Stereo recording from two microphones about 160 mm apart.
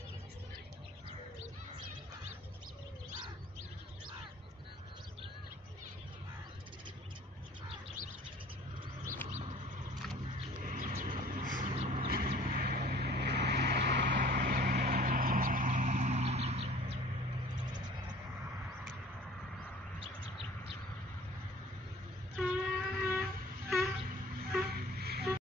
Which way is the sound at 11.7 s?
45° right (ahead or behind).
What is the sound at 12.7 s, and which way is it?
Vehicle, 75° right (ahead or behind).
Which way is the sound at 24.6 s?
80° right.